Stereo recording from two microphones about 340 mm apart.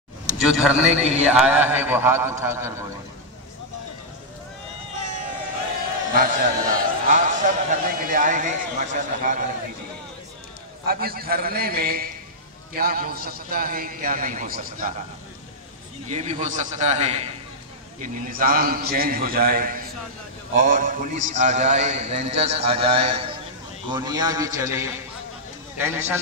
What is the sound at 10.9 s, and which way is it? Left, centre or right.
A man's voice, right.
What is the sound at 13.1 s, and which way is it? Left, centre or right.
A man's voice, right.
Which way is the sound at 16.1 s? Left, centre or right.
Centre.